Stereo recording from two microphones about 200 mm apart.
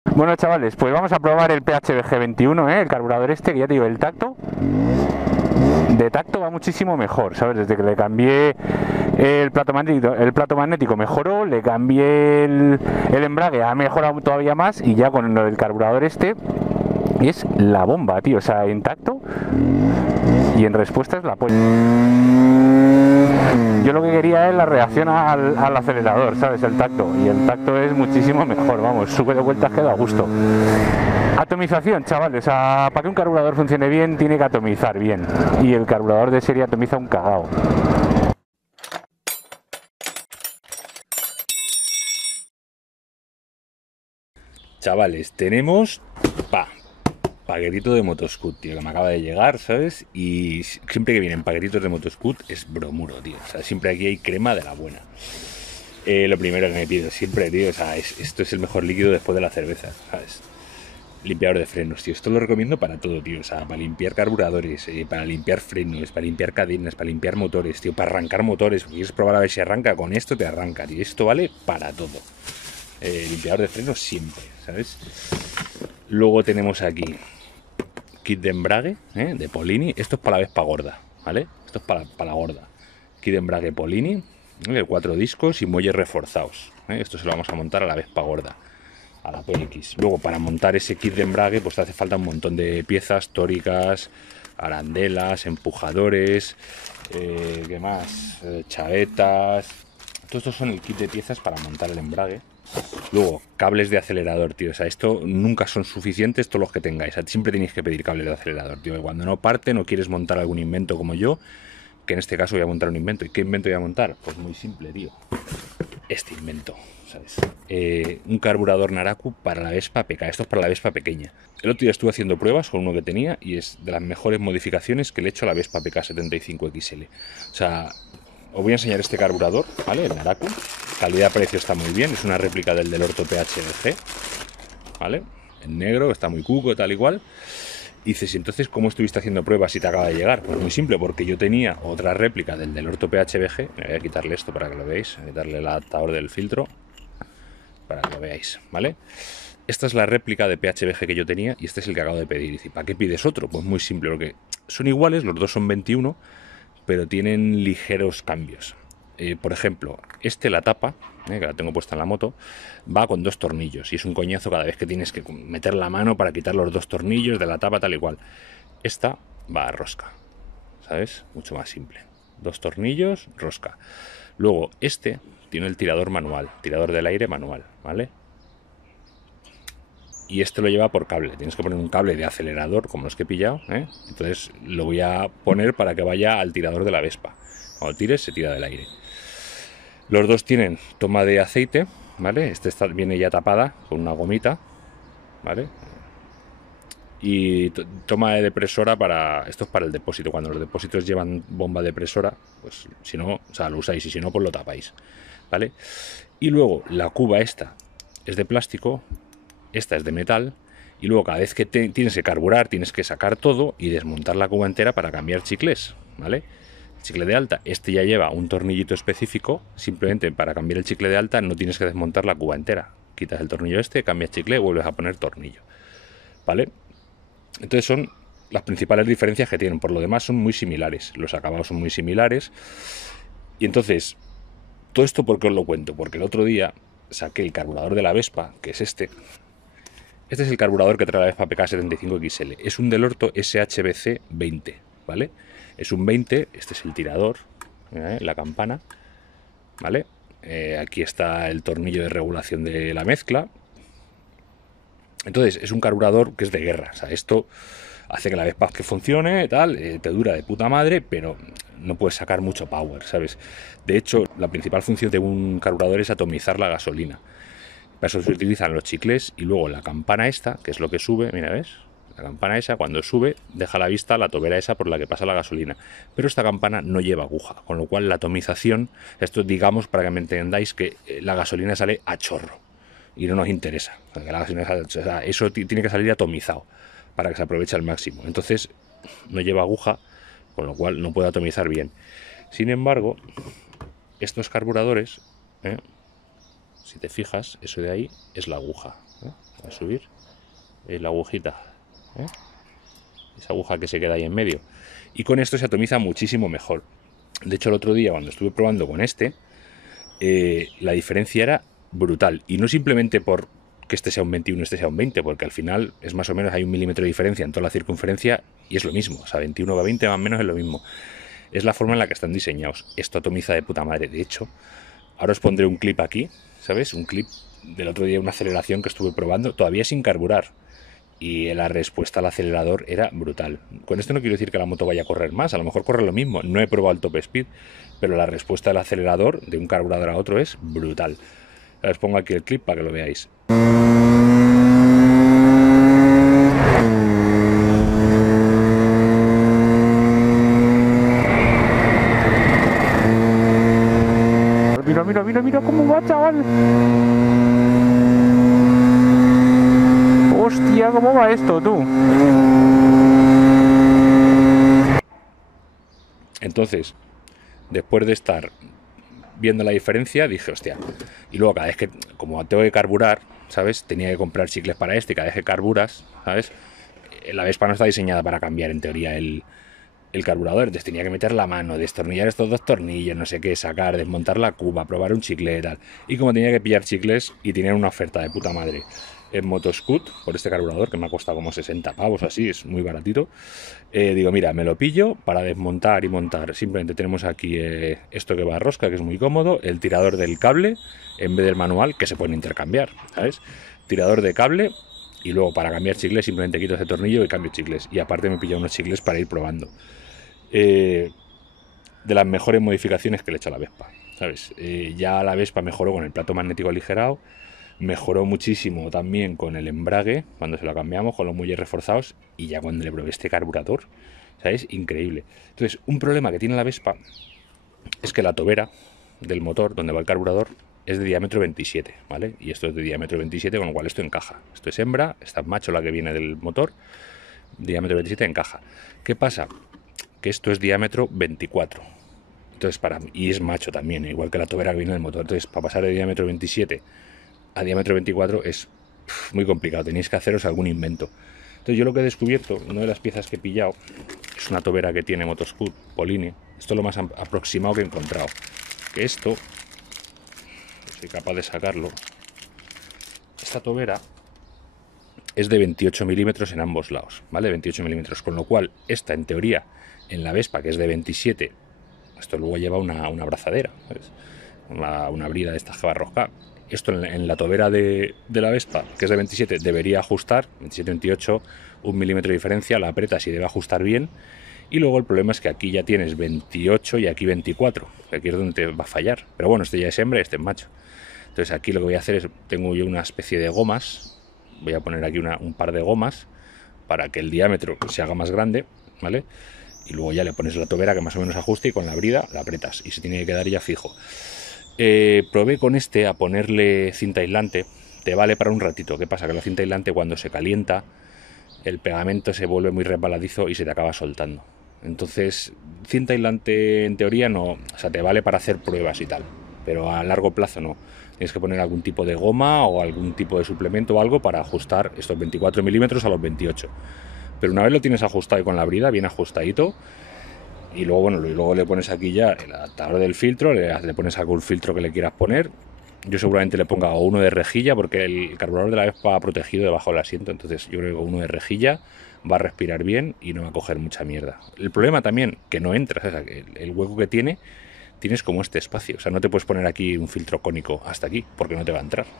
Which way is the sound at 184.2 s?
40° left (ahead or behind).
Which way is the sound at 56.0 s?
45° left (ahead or behind).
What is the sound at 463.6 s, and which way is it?
Speech, 50° left (ahead or behind).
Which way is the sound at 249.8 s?
45° left (ahead or behind).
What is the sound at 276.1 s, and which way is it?
Speech, 40° left (ahead or behind).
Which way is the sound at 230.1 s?
50° left (ahead or behind).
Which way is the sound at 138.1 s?
50° left (ahead or behind).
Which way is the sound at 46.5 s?
45° left (ahead or behind).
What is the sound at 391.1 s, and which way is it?
Speech, 50° left (ahead or behind).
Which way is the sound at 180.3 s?
40° left (ahead or behind).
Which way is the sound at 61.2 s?
40° left (ahead or behind).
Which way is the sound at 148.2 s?
45° left (ahead or behind).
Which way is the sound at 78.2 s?
40° left (ahead or behind).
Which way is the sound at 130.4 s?
Centre (ahead or behind).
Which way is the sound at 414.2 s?
50° left (ahead or behind).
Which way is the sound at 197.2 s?
45° left (ahead or behind).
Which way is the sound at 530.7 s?
45° left (ahead or behind).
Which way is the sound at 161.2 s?
45° left (ahead or behind).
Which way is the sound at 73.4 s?
45° left (ahead or behind).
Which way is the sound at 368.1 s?
45° left (ahead or behind).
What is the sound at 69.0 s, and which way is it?
Speech, 50° left (ahead or behind).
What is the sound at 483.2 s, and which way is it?
Speech, 45° left (ahead or behind).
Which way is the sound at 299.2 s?
30° left (ahead or behind).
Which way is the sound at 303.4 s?
30° left (ahead or behind).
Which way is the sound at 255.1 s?
45° left (ahead or behind).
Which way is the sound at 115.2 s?
5° left (ahead or behind).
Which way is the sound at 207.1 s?
45° left (ahead or behind).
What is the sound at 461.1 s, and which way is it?
Speech, 50° left (ahead or behind).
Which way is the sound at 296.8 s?
35° left (ahead or behind).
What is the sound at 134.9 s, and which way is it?
Speech, 50° left (ahead or behind).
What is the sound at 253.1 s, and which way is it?
Speech, 45° left (ahead or behind).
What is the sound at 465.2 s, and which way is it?
Speech, 45° left (ahead or behind).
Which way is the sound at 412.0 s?
50° left (ahead or behind).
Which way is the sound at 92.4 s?
45° left (ahead or behind).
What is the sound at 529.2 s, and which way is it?
Speech, 45° left (ahead or behind).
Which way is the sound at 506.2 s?
40° left (ahead or behind).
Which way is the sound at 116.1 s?
45° left (ahead or behind).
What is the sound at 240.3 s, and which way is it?
Speech, 50° left (ahead or behind).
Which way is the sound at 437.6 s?
45° left (ahead or behind).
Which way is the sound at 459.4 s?
10° left (ahead or behind).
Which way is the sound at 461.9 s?
10° left (ahead or behind).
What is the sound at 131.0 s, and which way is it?
Speech, 50° left (ahead or behind).